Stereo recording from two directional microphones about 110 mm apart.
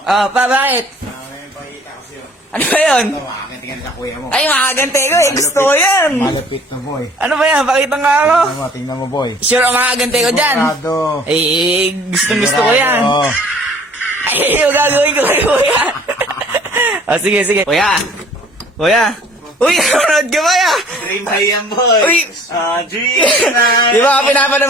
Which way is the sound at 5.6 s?
20° left (ahead or behind).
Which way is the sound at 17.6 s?
Centre (ahead or behind).